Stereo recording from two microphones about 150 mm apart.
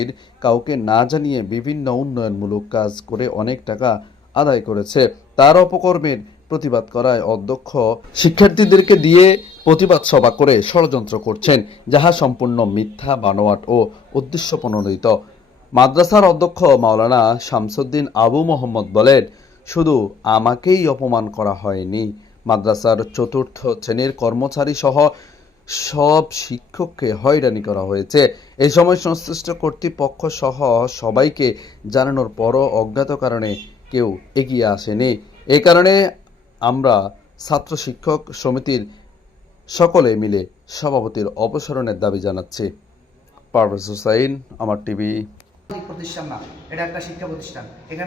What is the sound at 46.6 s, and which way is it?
A man's voice, 15° right (ahead or behind).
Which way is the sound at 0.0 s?
30° left (ahead or behind).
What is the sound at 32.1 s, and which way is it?
Speech, 20° left (ahead or behind).